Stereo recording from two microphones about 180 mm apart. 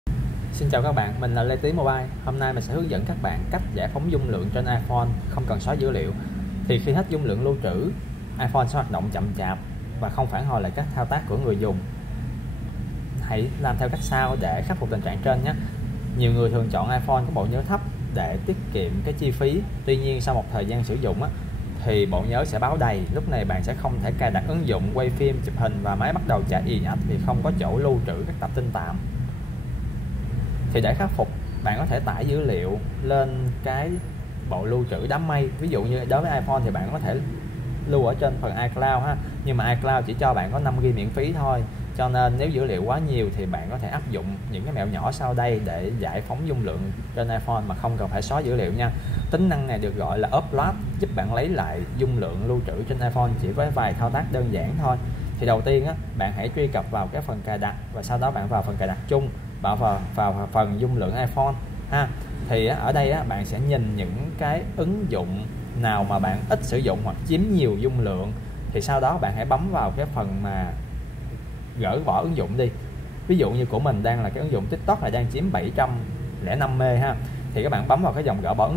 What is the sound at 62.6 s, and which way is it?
Speech, 25° left (ahead or behind).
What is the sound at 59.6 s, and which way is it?
Speech, 30° left (ahead or behind).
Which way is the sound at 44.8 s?
25° left (ahead or behind).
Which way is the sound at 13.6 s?
25° left (ahead or behind).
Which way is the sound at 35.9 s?
25° left (ahead or behind).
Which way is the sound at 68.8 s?
25° left (ahead or behind).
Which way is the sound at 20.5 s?
25° left (ahead or behind).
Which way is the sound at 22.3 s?
25° left (ahead or behind).